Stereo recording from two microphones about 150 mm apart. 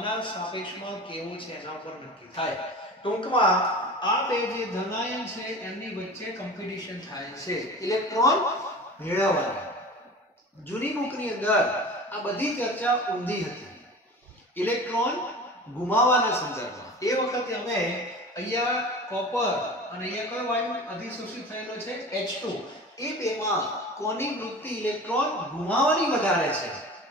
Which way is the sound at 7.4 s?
20° left (ahead or behind).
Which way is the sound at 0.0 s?
35° left (ahead or behind).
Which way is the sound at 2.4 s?
35° left (ahead or behind).